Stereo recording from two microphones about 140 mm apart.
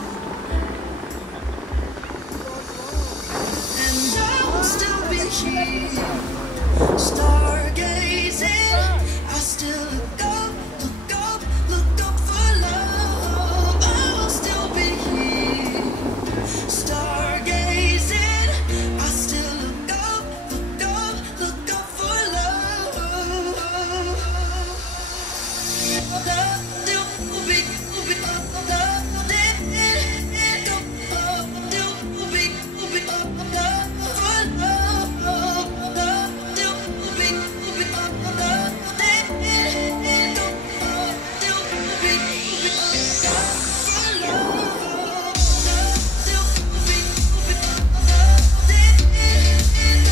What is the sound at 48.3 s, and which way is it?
Music, 60° right (ahead or behind).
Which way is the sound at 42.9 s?
60° right (ahead or behind).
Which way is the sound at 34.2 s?
60° right (ahead or behind).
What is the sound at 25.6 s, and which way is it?
Music, 60° right (ahead or behind).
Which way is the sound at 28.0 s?
60° right (ahead or behind).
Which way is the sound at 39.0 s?
60° right (ahead or behind).